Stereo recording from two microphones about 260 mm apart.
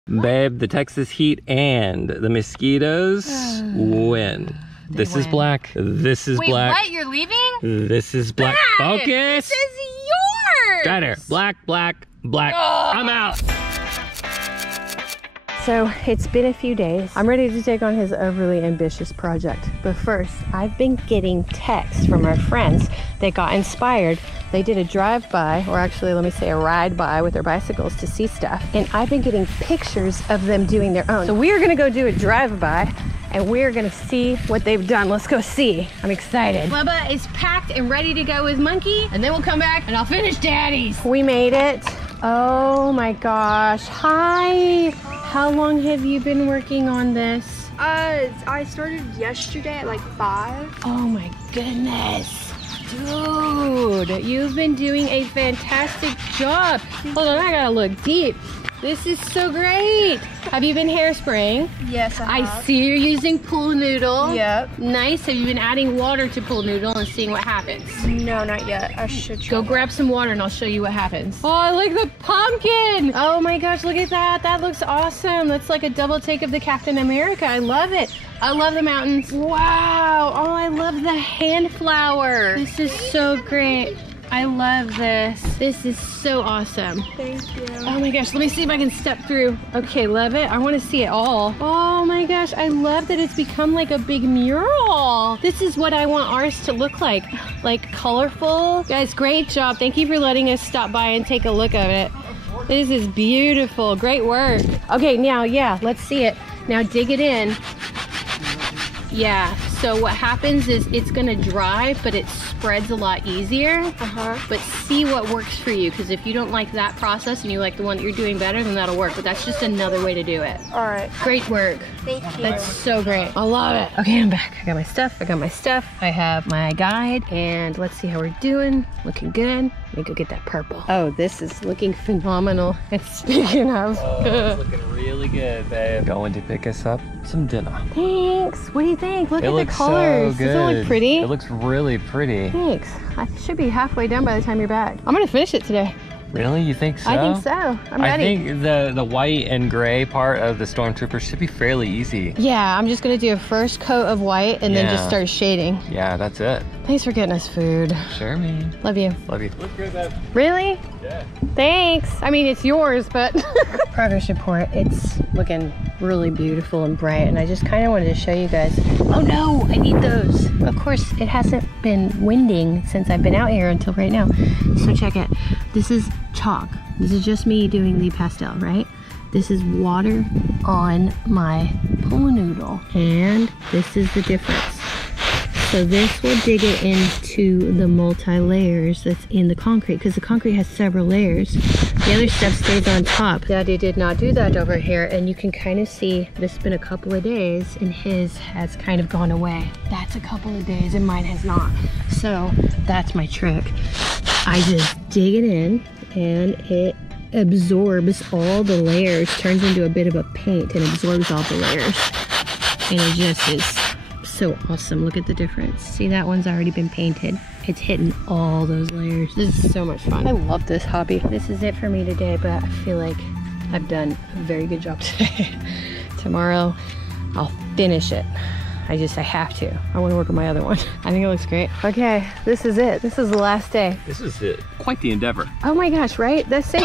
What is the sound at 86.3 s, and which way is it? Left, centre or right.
Speech, centre.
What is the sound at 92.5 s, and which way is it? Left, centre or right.
Speech, centre.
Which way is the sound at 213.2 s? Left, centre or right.
Centre.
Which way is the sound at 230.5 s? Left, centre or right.
Centre.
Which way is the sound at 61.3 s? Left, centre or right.
Centre.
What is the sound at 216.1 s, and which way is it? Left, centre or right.
Speech, right.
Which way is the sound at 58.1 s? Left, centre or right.
Centre.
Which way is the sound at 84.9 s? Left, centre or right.
Centre.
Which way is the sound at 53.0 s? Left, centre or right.
Centre.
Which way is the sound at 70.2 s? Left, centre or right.
Centre.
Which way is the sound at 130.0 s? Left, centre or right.
Right.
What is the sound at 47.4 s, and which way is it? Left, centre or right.
A woman's voice, centre.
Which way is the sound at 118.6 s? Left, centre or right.
Centre.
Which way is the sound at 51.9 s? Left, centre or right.
Centre.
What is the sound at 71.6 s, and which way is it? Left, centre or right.
Speech, centre.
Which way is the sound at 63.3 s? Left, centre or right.
Centre.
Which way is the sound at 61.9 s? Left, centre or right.
Centre.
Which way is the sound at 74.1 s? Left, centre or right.
Centre.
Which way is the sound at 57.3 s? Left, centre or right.
Centre.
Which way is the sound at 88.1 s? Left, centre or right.
Centre.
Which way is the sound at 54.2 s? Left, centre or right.
Centre.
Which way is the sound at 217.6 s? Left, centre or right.
Centre.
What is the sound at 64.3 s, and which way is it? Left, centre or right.
A woman's voice, centre.